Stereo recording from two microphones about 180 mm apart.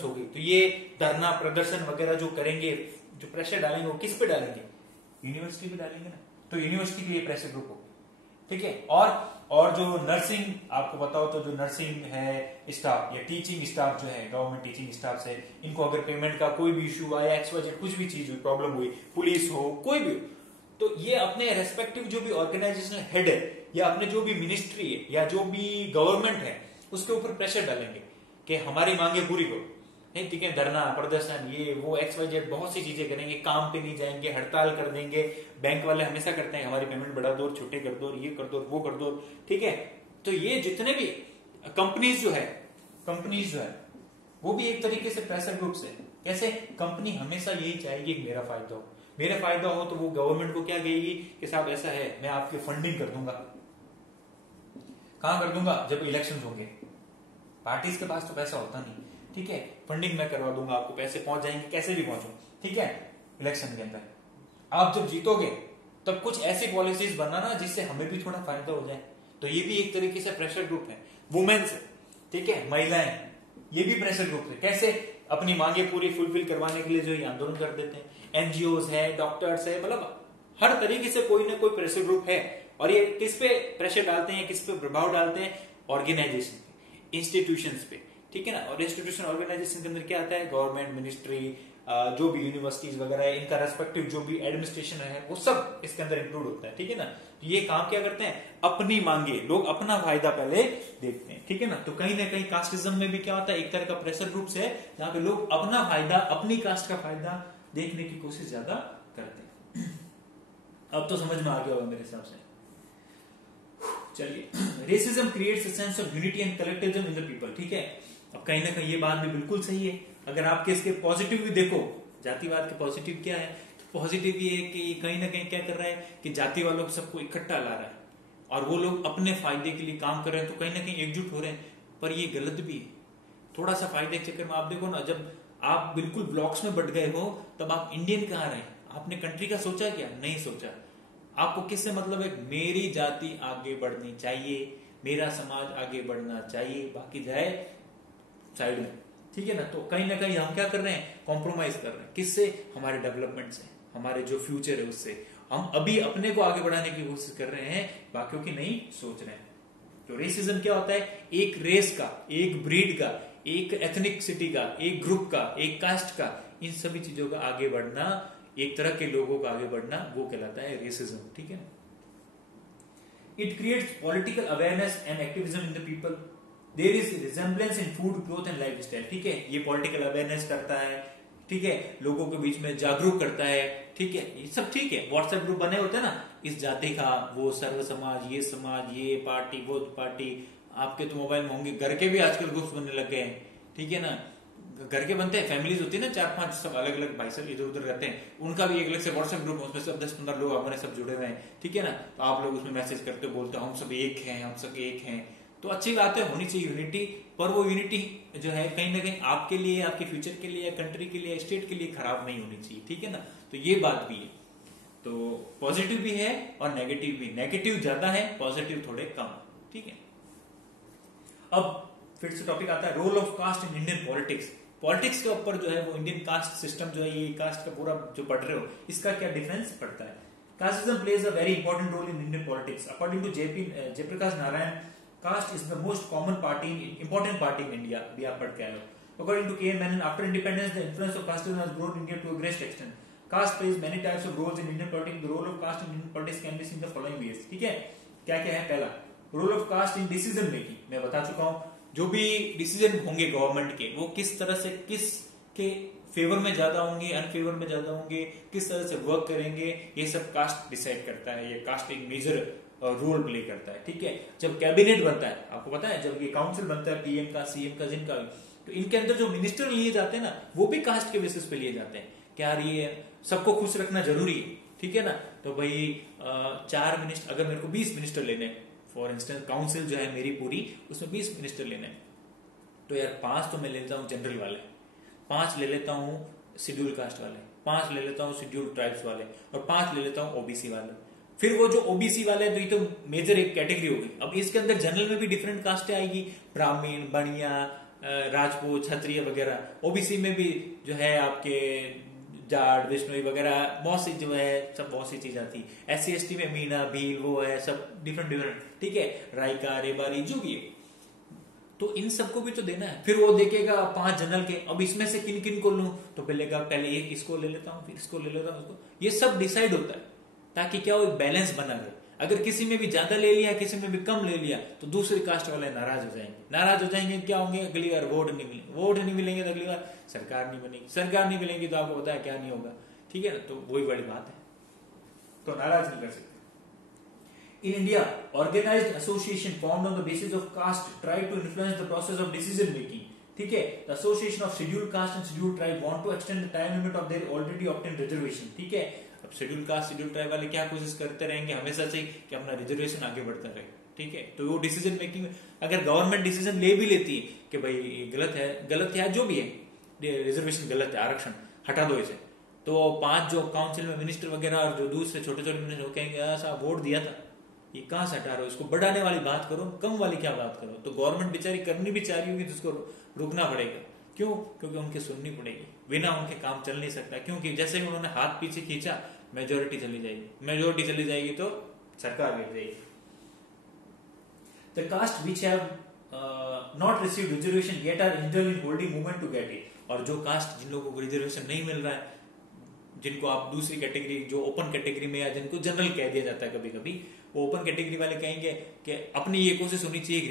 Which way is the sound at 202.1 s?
40° left (ahead or behind).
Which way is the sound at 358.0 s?
45° left (ahead or behind).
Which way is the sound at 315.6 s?
50° left (ahead or behind).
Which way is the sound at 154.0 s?
50° left (ahead or behind).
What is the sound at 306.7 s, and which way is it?
A man's voice, 45° left (ahead or behind).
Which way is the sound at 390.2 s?
45° left (ahead or behind).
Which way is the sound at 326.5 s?
45° left (ahead or behind).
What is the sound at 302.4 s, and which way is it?
Mantra, 45° left (ahead or behind).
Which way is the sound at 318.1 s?
55° left (ahead or behind).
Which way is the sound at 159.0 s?
55° left (ahead or behind).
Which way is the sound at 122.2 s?
50° left (ahead or behind).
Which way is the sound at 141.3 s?
40° left (ahead or behind).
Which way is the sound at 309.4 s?
40° left (ahead or behind).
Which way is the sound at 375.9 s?
45° left (ahead or behind).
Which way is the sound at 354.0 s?
40° left (ahead or behind).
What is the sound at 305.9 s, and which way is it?
Mantra, 45° left (ahead or behind).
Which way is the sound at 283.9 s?
45° left (ahead or behind).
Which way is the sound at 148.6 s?
45° left (ahead or behind).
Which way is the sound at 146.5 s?
40° left (ahead or behind).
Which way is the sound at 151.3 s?
45° left (ahead or behind).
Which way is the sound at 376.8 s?
45° left (ahead or behind).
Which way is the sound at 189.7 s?
45° left (ahead or behind).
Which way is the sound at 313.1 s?
45° left (ahead or behind).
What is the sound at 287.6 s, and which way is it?
Mantra, 45° left (ahead or behind).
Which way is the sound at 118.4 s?
45° left (ahead or behind).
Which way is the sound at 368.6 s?
45° left (ahead or behind).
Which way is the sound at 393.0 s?
40° left (ahead or behind).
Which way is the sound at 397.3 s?
45° left (ahead or behind).